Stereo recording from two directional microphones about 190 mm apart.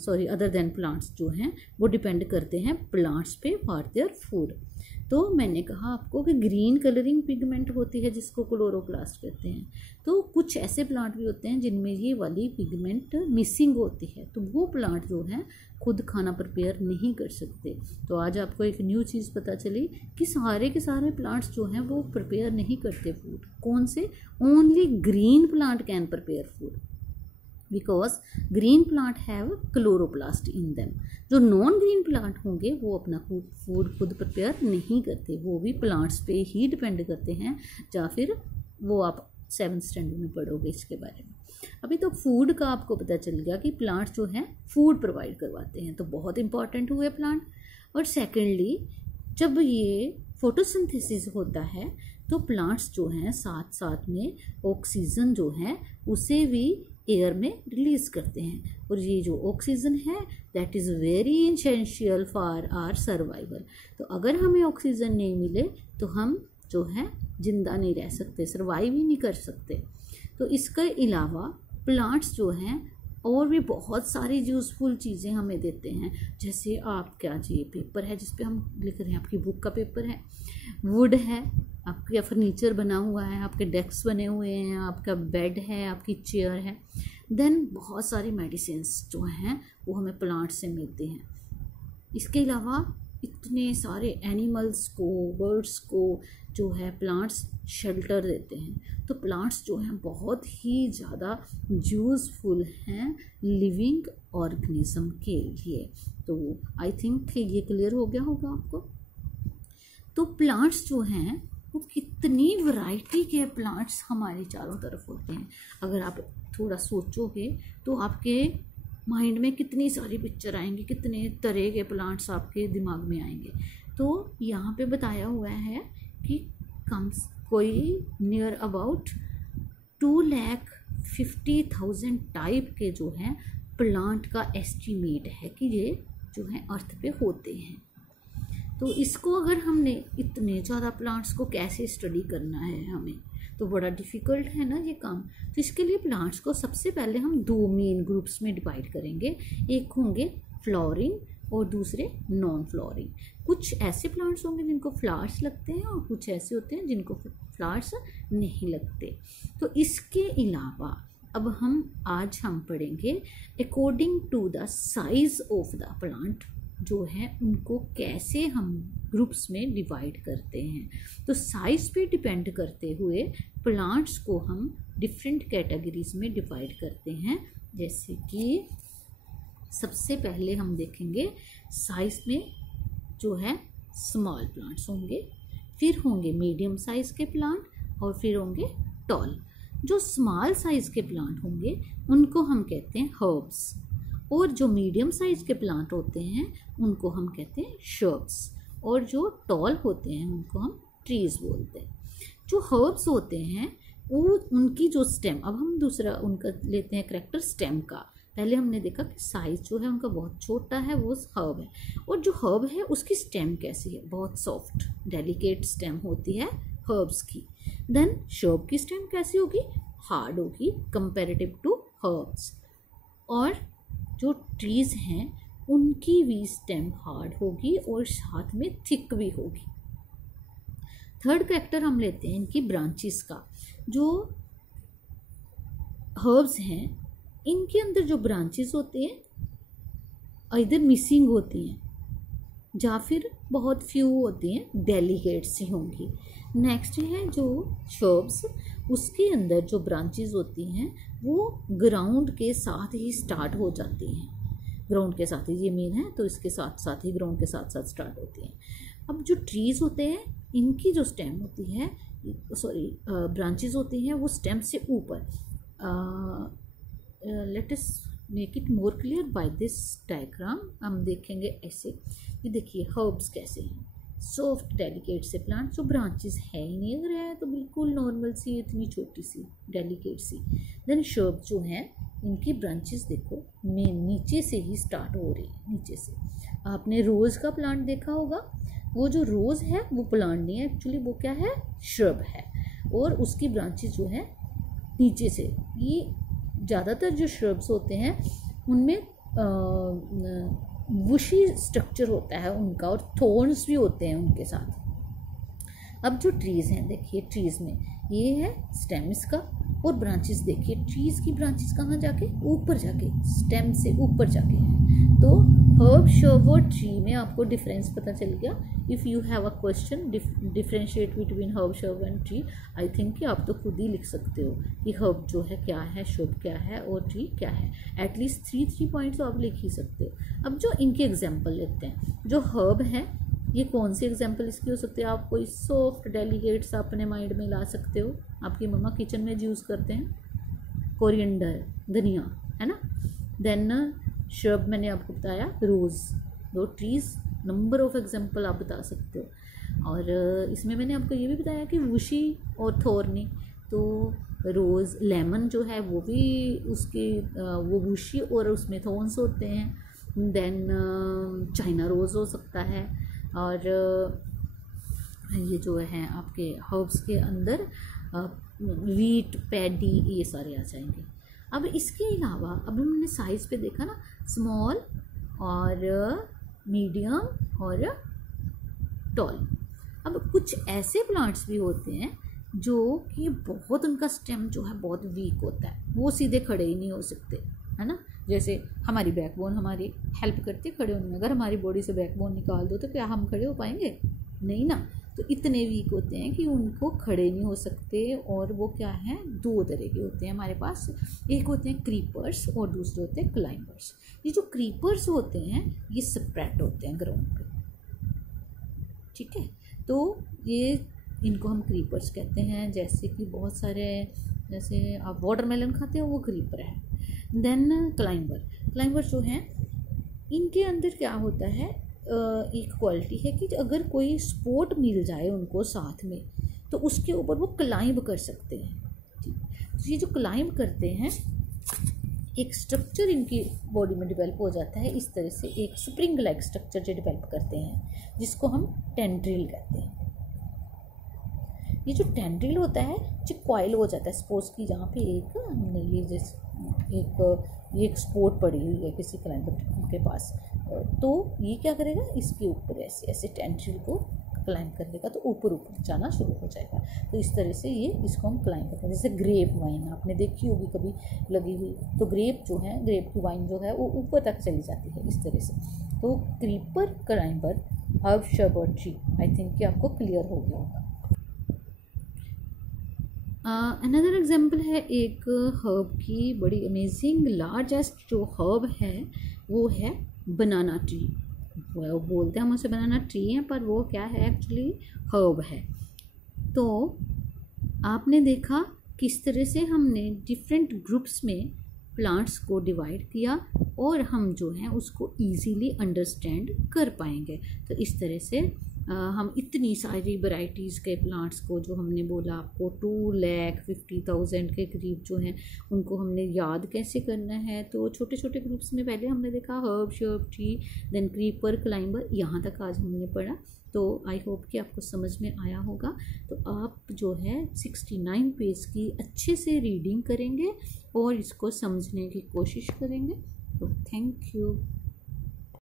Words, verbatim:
Sorry other than plants जो हैं वो डिपेंड करते हैं प्लांट्स पे फॉर देयर फूड। तो मैंने कहा आपको कि ग्रीन कलरिंग पिगमेंट होती है जिसको क्लोरोप्लास्ट कहते हैं। तो कुछ ऐसे प्लांट भी होते हैं जिनमें ये वाली पिगमेंट मिसिंग होती है, तो वो प्लांट जो हैं खुद खाना प्रिपेयर नहीं कर सकते। तो आज आपको एक न्यू चीज़ पता चली कि सारे के सारे प्लांट्स जो हैं वो प्रिपेयर नहीं करते फूड। कौन से? Only green plant can prepare food because green plant have chloroplast in them. जो नॉन ग्रीन प्लांट होंगे वो अपना फूड खुद प्रिपेयर नहीं करते, वो भी प्लांट्स पे ही डिपेंड करते हैं, या फिर वो आप सेवन्थ स्टैंडर्ड में पढ़ोगे इसके बारे में। अभी तो फूड का आपको पता चल गया कि प्लांट जो हैं फूड प्रोवाइड करवाते हैं, तो बहुत इंपॉर्टेंट हुए प्लांट। और सेकेंडली जब ये फोटोसिंथेसिस होता है तो प्लांट्स जो हैं साथ साथ में ऑक्सीजन जो है उसे भी एयर में रिलीज करते हैं, और ये जो ऑक्सीजन है that is very essential for our survival. तो अगर हमें ऑक्सीजन नहीं मिले तो हम जो है जिंदा नहीं रह सकते, सर्वाइव ही नहीं कर सकते। तो इसके अलावा प्लांट्स जो हैं और भी बहुत सारी यूज़फुल चीज़ें हमें देते हैं, जैसे आप क्या जी पेपर है जिस पे हम लिख रहे हैं, आपकी बुक का पेपर है, वुड है, आपका फर्नीचर बना हुआ है, आपके डेस्क बने हुए हैं, आपका बेड है, आपकी चेयर है। देन बहुत सारी मेडिसिन्स जो हैं वो हमें प्लांट से मिलते हैं। इसके अलावा इतने सारे एनिमल्स को, बर्ड्स को जो है प्लांट्स शेल्टर देते हैं। तो प्लांट्स जो हैं बहुत ही ज़्यादा यूज़फुल हैं लिविंग ऑर्गेनिज्म के लिए। तो आई थिंक ये क्लियर हो गया होगा आपको। तो प्लांट्स जो हैं वो कितनी वैरायटी के प्लांट्स हमारे चारों तरफ होते हैं, अगर आप थोड़ा सोचोगे तो आपके माइंड में कितनी सारी पिक्चर आएंगी, कितने तरह के प्लांट्स आपके दिमाग में आएंगे। तो यहाँ पे बताया हुआ है कि कम्स कोई near about to lakh fifty thousand type के जो हैं प्लांट का एस्टीमेट है कि ये जो है अर्थ पे होते हैं। तो इसको अगर हमने इतने ज़्यादा प्लांट्स को कैसे स्टडी करना है हमें, तो बड़ा डिफ़िकल्ट है ना ये काम। तो इसके लिए प्लांट्स को सबसे पहले हम दो मेन ग्रुप्स में डिवाइड करेंगे, एक होंगे फ्लावरिंग और दूसरे नॉन फ्लावरिंग। कुछ ऐसे प्लांट्स होंगे जिनको फ्लावर्स लगते हैं और कुछ ऐसे होते हैं जिनको फ्लावर्स नहीं लगते। तो इसके अलावा अब हम आज हम पढ़ेंगे according to the size of the plant जो है उनको कैसे हम ग्रुप्स में डिवाइड करते हैं। तो साइज पे डिपेंड करते हुए प्लांट्स को हम डिफरेंट कैटेगरीज में डिवाइड करते हैं। जैसे कि सबसे पहले हम देखेंगे साइज में जो है स्मॉल प्लांट्स होंगे, फिर होंगे मीडियम साइज के प्लांट और फिर होंगे टॉल। जो स्मॉल साइज के प्लांट होंगे उनको हम कहते हैं हर्ब्स, और जो मीडियम साइज के प्लांट होते हैं उनको हम कहते हैं श्रब्स, और जो टॉल होते हैं उनको हम ट्रीज बोलते हैं। जो हर्ब्स होते हैं वो उनकी जो स्टेम, अब हम दूसरा उनका लेते हैं करैक्टर स्टेम का। पहले हमने देखा कि साइज जो है उनका बहुत छोटा है, वो हर्ब है, और जो हर्ब है उसकी स्टेम कैसी है, बहुत सॉफ्ट डेलिकेट स्टेम होती है हर्ब्स की। देन श्रब की स्टेम कैसी होगी, हार्ड होगी कंपेरेटिव टू हर्ब्स। और जो ट्रीज़ हैं उनकी भी स्टेम हार्ड होगी और साथ में थिक भी होगी। थर्ड कैरेक्टर हम लेते हैं इनकी ब्रांचेस का। जो हर्ब्स हैं इनके अंदर जो ब्रांचेस होते हैं इधर मिसिंग होती हैं या फिर बहुत फ्यू होती हैं, डेलिकेट सी होंगी। नेक्स्ट है जो श्रब्स, उसके अंदर जो ब्रांचेस होती हैं वो ग्राउंड के साथ ही स्टार्ट हो जाती हैं, ग्राउंड के साथ ही, ये मेन है तो इसके साथ साथ ही ग्राउंड के साथ साथ स्टार्ट होती हैं। अब जो ट्रीज़ होते हैं इनकी जो स्टेम होती है, सॉरी ब्रांचेस होती हैं वो स्टेम से ऊपर, let us make it more clear by this diagram. हम देखेंगे ऐसे, ये देखिए हर्ब्स कैसे हैं, सॉफ्ट डेलिकेट से प्लांट जो ब्रांचेस है ही नहीं, अगर है तो बिल्कुल नॉर्मल सी, इतनी छोटी सी डेलिकेट सी। देन शर्ब जो हैं इनकी ब्रांचेस देखो में नीचे से ही स्टार्ट हो रही है, नीचे से। आपने रोज़ का प्लांट देखा होगा, वो जो रोज़ है वो प्लांट नहीं है एक्चुअली, वो क्या है, श्रब है, और उसकी ब्रांचेस जो है नीचे से। ये ज़्यादातर जो श्रब्स होते हैं उनमें वुशी स्ट्रक्चर होता है उनका, और थॉर्न्स भी होते हैं उनके साथ। अब जो ट्रीज़ हैं देखिए, ट्रीज़ में ये है स्टेम्स का, और ब्रांचेस देखिए, ट्रीज़ की ब्रांचेस कहाँ जाके, ऊपर जाके, स्टेम से ऊपर जाके हैं। तो हर्ब, श्रब और ट्री में आपको डिफरेंस पता चल गया। If you have a question differentiate between herb, shrub and tree, I think कि आप तो खुद ही लिख सकते हो कि हर्ब जो है क्या है, श्रब क्या है और ट्री क्या है। एटलीस्ट थ्री थ्री पॉइंट्स तो आप लिख ही सकते हो। अब जो इनके एग्जाम्पल लेते हैं, जो हर्ब है ये कौन सी एग्जाम्पल इसकी हो सकती है, आप कोई सॉफ्ट डेलिकेट सा अपने माइंड में ला सकते हो। आपकी मम्मा किचन में यूज़ करते हैं कोरिएंडर, धनिया, है ना। देन श्रब मैंने आपको बताया रोज़, दो ट्रीज़, नंबर ऑफ एग्जाम्पल आप बता सकते हो। और इसमें मैंने आपको ये भी बताया कि वुशी और थॉर्नी, तो रोज़, लेमन जो है वो भी उसके वो वुशी और उसमें थॉर्न्स होते हैं। देन चाइना रोज़ हो सकता है, और ये जो है आपके हर्ब्स के अंदर वीट, पैडी, ये सारे आ जाएंगे। अब इसके अलावा अब हमने साइज़ पे देखा ना, स्मॉल और मीडियम और टॉल। अब कुछ ऐसे प्लांट्स भी होते हैं जो कि बहुत उनका स्टेम जो है बहुत वीक होता है, वो सीधे खड़े ही नहीं हो सकते, है ना। जैसे हमारी बैकबोन हमारी हेल्प करती है खड़े होने में, अगर हमारी बॉडी से बैकबोन निकाल दो तो क्या हम खड़े हो पाएंगे, नहीं ना। तो इतने वीक होते हैं कि उनको खड़े नहीं हो सकते। और वो क्या है, दो तरह के होते हैं हमारे पास, एक होते हैं क्रीपर्स और दूसरे होते हैं क्लाइंबर्स। ये जो क्रीपर्स होते हैं ये स्प्रेड होते हैं ग्राउंड पे, ठीक है। तो ये इनको हम क्रीपर्स कहते हैं। जैसे कि बहुत सारे, जैसे आप वाटरमेलन खाते हो वो क्रीपर है। देन क्लाइंबर, क्लाइंबर जो हैं इनके अंदर क्या होता है, एक क्वालिटी है कि अगर कोई स्पोर्ट मिल जाए उनको साथ में तो उसके ऊपर वो क्लाइंब कर सकते हैं। तो ये जो क्लाइंब करते हैं, एक स्ट्रक्चर इनकी बॉडी में डेवलप हो जाता है इस तरह से, एक स्प्रिंग लाइक स्ट्रक्चर जो डेवलप करते हैं जिसको हम टेंड्रिल कहते हैं। ये जो टेंड्रिल होता है जो कॉइल हो जाता है, सपोज कि जहाँ पे एक हमने ये जैसे एक एक स्पोर्ट पड़ी हुई है किसी क्लाइंबर के पास, तो ये क्या करेगा, इसके ऊपर ऐसे ऐसे टेंड्रिल को क्लाइंब कर देगा तो ऊपर ऊपर जाना शुरू हो जाएगा। तो इस तरह से ये इसको हम क्लाइंब करते हैं। जैसे ग्रेप वाइन आपने देखी होगी कभी लगी हुई, तो ग्रेप जो है, ग्रेप की वाइन जो है वो ऊपर तक चली जाती है इस तरह से। तो क्रीपर, क्लाइंबर, हर्ब, श्रब और ट्री, आई थिंक कि आपको क्लियर हो गया होगा। अनदर uh, एग्जाम्पल है एक हर्ब की, बड़ी अमेजिंग लार्जेस्ट जो हर्ब है वो है बनाना ट्री। वो बोलते हैं हम उसे बनाना ट्री है, पर वो क्या है, एक्चुअली हर्ब है। तो आपने देखा किस तरह से हमने डिफरेंट ग्रुप्स में प्लांट्स को डिवाइड किया और हम जो है उसको इजीली अंडरस्टैंड कर पाएंगे। तो इस तरह से आ, हम इतनी सारी वैरायटीज़ के प्लांट्स को, जो हमने बोला आपको टू लैख फिफ्टी थाउजेंड के करीब जो हैं, उनको हमने याद कैसे करना है। तो छोटे छोटे ग्रुप्स में पहले हमने देखा herb, shrub, tree, then creeper, climber, यहाँ तक आज हमने पढ़ा। तो आई होप कि आपको समझ में आया होगा। तो आप जो है सिक्सटी नाइन पेज की अच्छे से रीडिंग करेंगे और इसको समझने की कोशिश करेंगे। तो थैंक यू।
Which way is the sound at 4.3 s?
15° right (ahead or behind).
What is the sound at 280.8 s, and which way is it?
A woman's voice, 5° left (ahead or behind).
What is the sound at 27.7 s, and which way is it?
Speech, centre (ahead or behind).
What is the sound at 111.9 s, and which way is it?
A woman's voice, 5° left (ahead or behind).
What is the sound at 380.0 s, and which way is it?
Music, 5° left (ahead or behind).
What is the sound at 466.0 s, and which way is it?
A woman's voice, centre (ahead or behind).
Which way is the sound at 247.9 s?
Centre (ahead or behind).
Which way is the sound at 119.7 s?
5° left (ahead or behind).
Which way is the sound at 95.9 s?
25° left (ahead or behind).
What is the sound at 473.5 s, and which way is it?
A woman's voice, centre (ahead or behind).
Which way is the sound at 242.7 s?
Centre (ahead or behind).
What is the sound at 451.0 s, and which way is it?
A woman's voice, centre (ahead or behind).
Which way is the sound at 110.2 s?
5° left (ahead or behind).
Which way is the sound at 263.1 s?
Centre (ahead or behind).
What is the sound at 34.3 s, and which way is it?
Speech, 5° left (ahead or behind).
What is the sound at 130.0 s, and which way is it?
A woman's voice, 5° left (ahead or behind).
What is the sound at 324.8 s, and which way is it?
A woman's voice, 5° left (ahead or behind).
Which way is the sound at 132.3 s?
5° left (ahead or behind).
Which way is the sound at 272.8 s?
5° left (ahead or behind).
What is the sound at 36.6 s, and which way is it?
Speech, 5° left (ahead or behind).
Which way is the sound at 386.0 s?
5° left (ahead or behind).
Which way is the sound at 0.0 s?
Centre (ahead or behind).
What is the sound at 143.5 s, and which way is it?
A woman's voice, 10° left (ahead or behind).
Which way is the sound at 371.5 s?
5° left (ahead or behind).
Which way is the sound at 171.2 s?
5° left (ahead or behind).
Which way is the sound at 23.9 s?
Centre (ahead or behind).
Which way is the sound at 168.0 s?
Centre (ahead or behind).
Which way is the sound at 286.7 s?
5° left (ahead or behind).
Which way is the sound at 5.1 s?
Centre (ahead or behind).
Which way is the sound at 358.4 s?
5° left (ahead or behind).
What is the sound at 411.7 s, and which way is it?
A woman's voice, 5° left (ahead or behind).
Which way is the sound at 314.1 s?
5° left (ahead or behind).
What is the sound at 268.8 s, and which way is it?
A woman's voice, centre (ahead or behind).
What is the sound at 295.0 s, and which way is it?
A woman's voice, 5° left (ahead or behind).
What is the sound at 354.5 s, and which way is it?
A woman's voice, 5° left (ahead or behind).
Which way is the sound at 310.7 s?
Centre (ahead or behind).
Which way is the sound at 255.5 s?
5° left (ahead or behind).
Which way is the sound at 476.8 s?
25° right (ahead or behind).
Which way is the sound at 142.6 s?
5° left (ahead or behind).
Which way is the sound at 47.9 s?
5° left (ahead or behind).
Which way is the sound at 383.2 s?
5° left (ahead or behind).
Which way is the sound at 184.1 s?
Centre (ahead or behind).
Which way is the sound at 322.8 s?
5° left (ahead or behind).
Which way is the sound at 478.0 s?
Centre (ahead or behind).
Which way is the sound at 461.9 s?
Centre (ahead or behind).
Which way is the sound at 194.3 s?
Centre (ahead or behind).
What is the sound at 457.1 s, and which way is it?
A woman's voice, centre (ahead or behind).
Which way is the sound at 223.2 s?
Centre (ahead or behind).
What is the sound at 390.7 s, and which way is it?
Speech, 5° left (ahead or behind).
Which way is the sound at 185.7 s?
Centre (ahead or behind).